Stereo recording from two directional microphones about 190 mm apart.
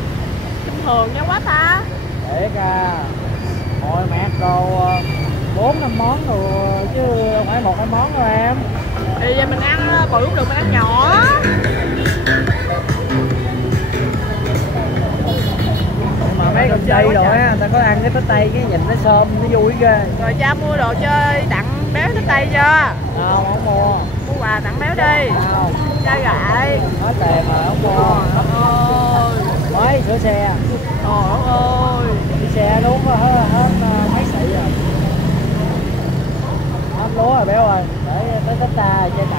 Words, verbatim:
Bình thường nha quá ta. Thiệt à. Hồi mẹ đồ bốn năm món rồi chứ không phải một hai món rồi em. Thì giờ mình ăn bự cũng được, mình ăn nhỏ. Mà mấy con tây rồi á, người ta có ăn cái tết tây cái nhìn nó xôm nó vui ghê. Rồi cha mua đồ chơi tặng béo tết tây chưa? Không, không mua. Mua quà tặng béo đi. Không. Cha gại. Nói tiền mà không mua. Trời ơi. Mới sửa xe. Trời ơi. Đi xe đúng hết hết mấy sĩ rồi. Hết lúa rồi béo ơi. Để tới Tết ta chơi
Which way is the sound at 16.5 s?
55° left (ahead or behind).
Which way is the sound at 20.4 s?
Centre (ahead or behind).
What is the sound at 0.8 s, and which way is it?
Speech, 25° left (ahead or behind).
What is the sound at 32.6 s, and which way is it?
Speech, 35° left (ahead or behind).